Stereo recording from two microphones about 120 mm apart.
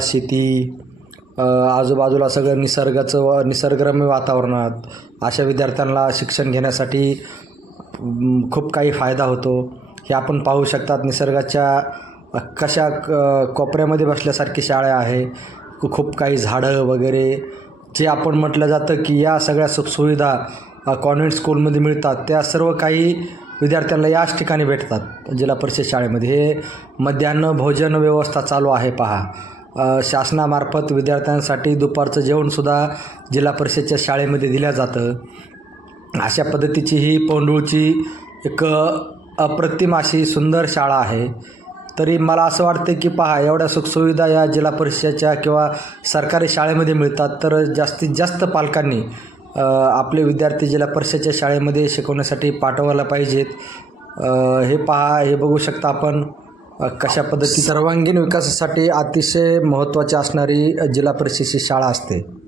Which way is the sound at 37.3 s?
15° right (ahead or behind).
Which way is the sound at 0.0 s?
30° right (ahead or behind).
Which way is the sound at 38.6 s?
20° right (ahead or behind).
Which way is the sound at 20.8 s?
20° right (ahead or behind).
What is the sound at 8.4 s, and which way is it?
A man's voice, 20° right (ahead or behind).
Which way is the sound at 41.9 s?
20° right (ahead or behind).